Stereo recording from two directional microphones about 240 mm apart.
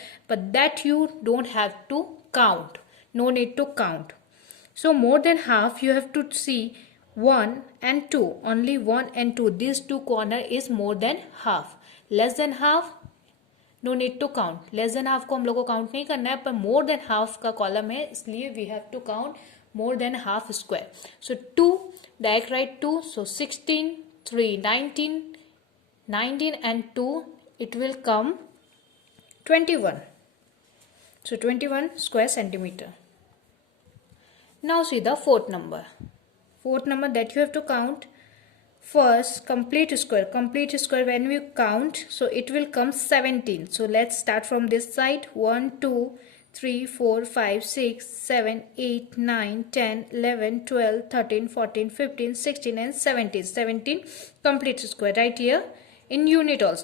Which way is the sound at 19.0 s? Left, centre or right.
Left.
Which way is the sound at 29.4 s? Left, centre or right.
Left.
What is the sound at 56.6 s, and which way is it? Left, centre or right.
A woman's voice, left.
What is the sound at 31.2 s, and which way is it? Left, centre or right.
Speech, left.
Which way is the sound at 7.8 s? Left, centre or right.
Left.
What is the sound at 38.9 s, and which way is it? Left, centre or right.
A woman's voice, left.